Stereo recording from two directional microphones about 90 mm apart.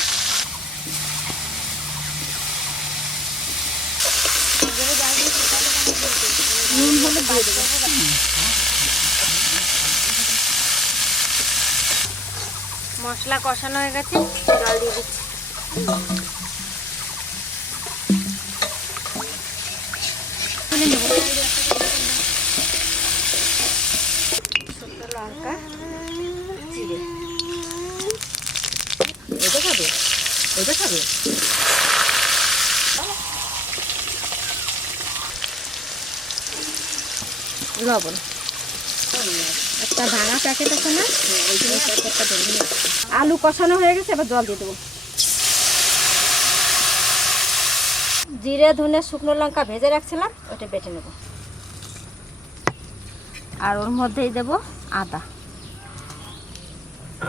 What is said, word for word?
নুন হলে দিয়ে দেবো। মশলা কষানো হয়ে গেছে, জল দিয়ে দিচ্ছি। শুকনো লঙ্কা, জিরে। এটা খাবে, এটা খাবে। লবণ, একটা ভাঙা প্যাকেট আছে না, আলু কষানো হয়ে গেছে, এবার জল দিয়ে দেবো। জিরে ধনে শুকনো লঙ্কা ভেজে রাখছিলাম, ওটা বেটে নেব। আর ওর মধ্যেই দেব আদা।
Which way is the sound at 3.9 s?
Centre (ahead or behind).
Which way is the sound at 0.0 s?
5° right (ahead or behind).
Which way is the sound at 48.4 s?
10° left (ahead or behind).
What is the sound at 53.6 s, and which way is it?
Speech, 15° left (ahead or behind).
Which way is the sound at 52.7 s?
Centre (ahead or behind).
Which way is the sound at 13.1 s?
10° left (ahead or behind).